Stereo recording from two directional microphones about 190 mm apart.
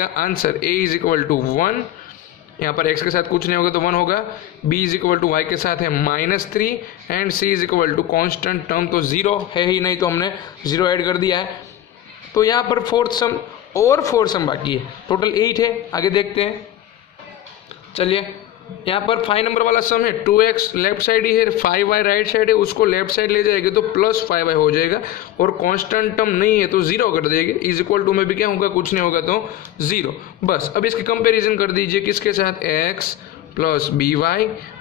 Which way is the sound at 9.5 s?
25° left (ahead or behind).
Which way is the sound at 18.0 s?
30° left (ahead or behind).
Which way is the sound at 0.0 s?
50° left (ahead or behind).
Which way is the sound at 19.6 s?
45° left (ahead or behind).